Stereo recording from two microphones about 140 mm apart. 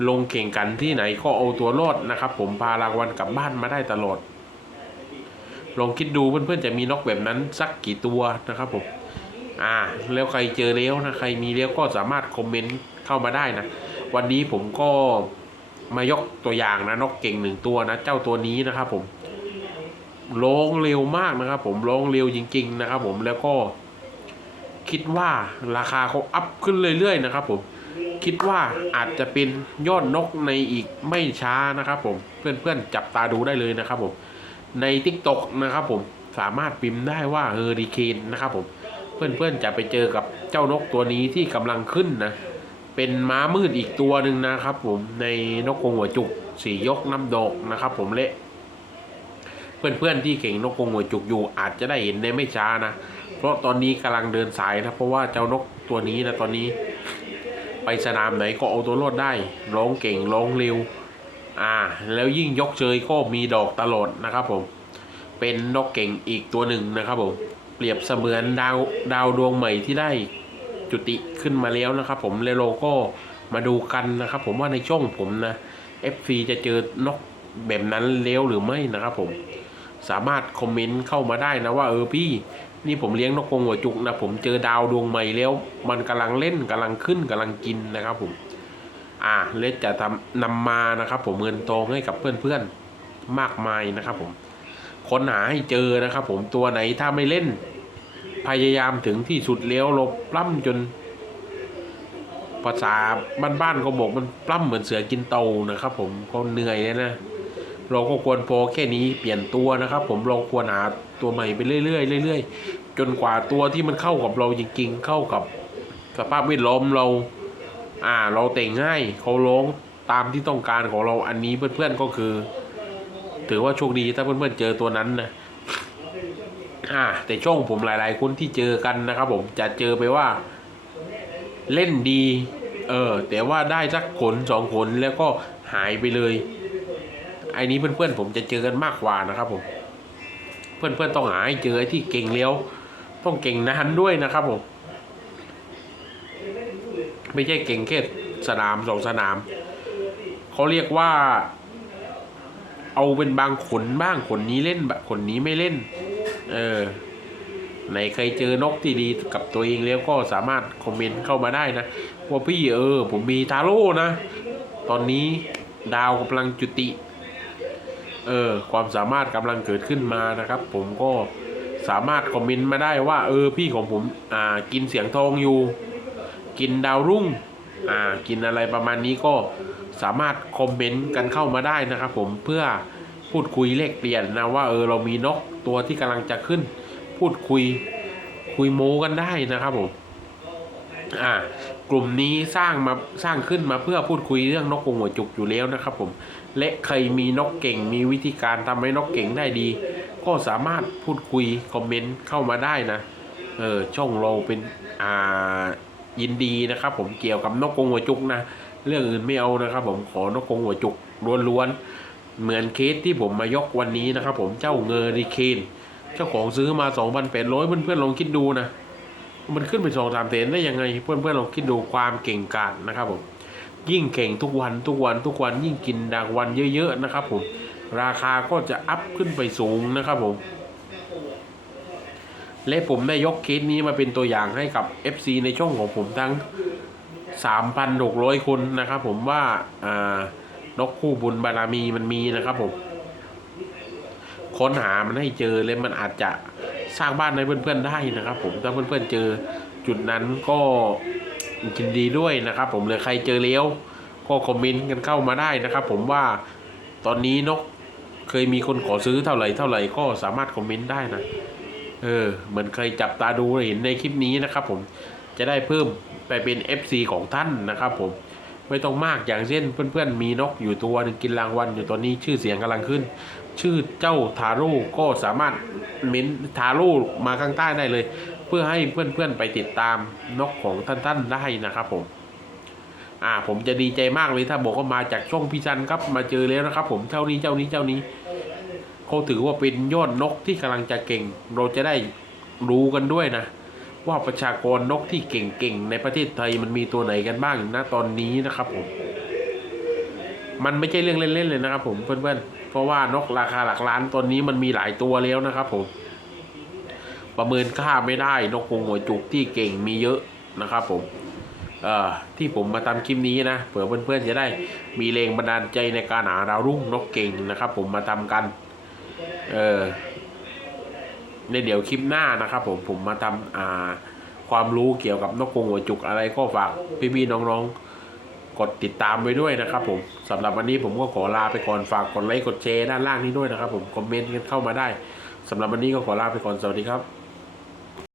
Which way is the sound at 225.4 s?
5° right (ahead or behind).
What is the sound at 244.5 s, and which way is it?
Speech, 5° right (ahead or behind).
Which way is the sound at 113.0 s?
5° right (ahead or behind).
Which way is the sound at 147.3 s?
5° right (ahead or behind).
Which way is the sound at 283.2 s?
5° right (ahead or behind).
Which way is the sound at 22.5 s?
5° right (ahead or behind).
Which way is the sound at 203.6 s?
10° right (ahead or behind).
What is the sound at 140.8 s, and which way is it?
Speech, 5° right (ahead or behind).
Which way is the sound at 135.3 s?
5° right (ahead or behind).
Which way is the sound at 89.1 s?
5° right (ahead or behind).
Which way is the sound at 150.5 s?
5° right (ahead or behind).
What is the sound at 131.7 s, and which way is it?
Speech, 5° right (ahead or behind).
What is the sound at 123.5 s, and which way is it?
Speech, 5° right (ahead or behind).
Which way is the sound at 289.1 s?
10° right (ahead or behind).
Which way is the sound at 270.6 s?
5° right (ahead or behind).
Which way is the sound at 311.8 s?
10° right (ahead or behind).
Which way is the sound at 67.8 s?
5° right (ahead or behind).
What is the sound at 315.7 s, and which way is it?
Speech, 5° right (ahead or behind).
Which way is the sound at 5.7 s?
Centre (ahead or behind).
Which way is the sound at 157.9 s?
5° right (ahead or behind).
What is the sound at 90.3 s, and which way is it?
Speech, centre (ahead or behind).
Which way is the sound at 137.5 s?
5° right (ahead or behind).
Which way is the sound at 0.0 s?
5° right (ahead or behind).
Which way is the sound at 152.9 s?
5° right (ahead or behind).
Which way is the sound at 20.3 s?
5° right (ahead or behind).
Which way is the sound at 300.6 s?
5° right (ahead or behind).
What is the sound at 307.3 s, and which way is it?
A man's voice, 5° right (ahead or behind).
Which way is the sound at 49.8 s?
10° right (ahead or behind).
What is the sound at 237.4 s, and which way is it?
Speech, 10° right (ahead or behind).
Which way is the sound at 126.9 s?
5° right (ahead or behind).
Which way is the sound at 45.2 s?
5° right (ahead or behind).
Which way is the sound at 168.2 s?
5° right (ahead or behind).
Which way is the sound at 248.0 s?
5° right (ahead or behind).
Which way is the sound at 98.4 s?
5° right (ahead or behind).